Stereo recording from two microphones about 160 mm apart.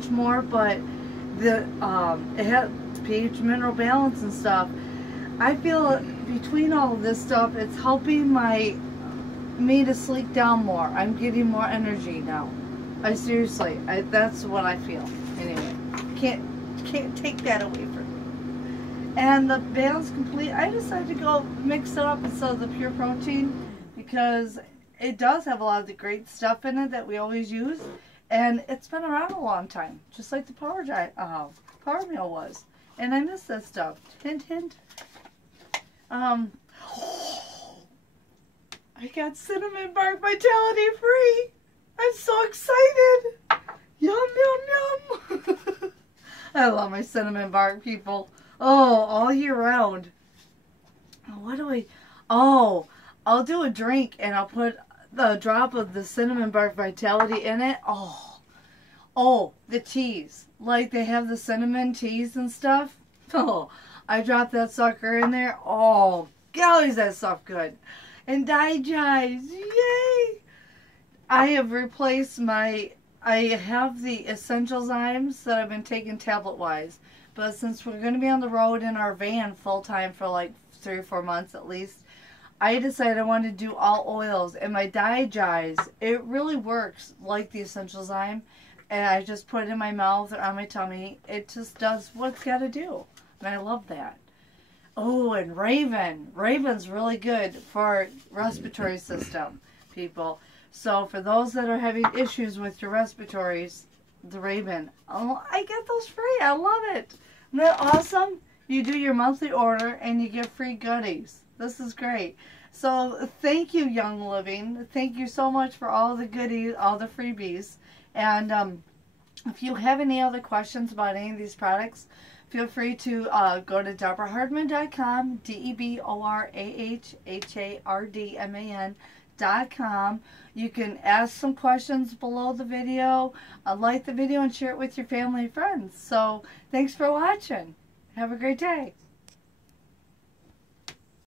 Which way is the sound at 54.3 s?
10° right (ahead or behind).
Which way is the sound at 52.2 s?
Centre (ahead or behind).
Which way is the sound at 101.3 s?
Centre (ahead or behind).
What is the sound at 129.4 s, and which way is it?
Speech, centre (ahead or behind).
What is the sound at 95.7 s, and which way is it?
A woman's voice, 5° left (ahead or behind).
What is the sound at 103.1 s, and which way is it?
Speech, 20° right (ahead or behind).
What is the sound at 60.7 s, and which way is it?
Speech, centre (ahead or behind).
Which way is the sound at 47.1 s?
Centre (ahead or behind).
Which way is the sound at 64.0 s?
Centre (ahead or behind).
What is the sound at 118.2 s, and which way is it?
Speech, centre (ahead or behind).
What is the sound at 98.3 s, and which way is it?
A woman's voice, centre (ahead or behind).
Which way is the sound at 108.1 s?
5° left (ahead or behind).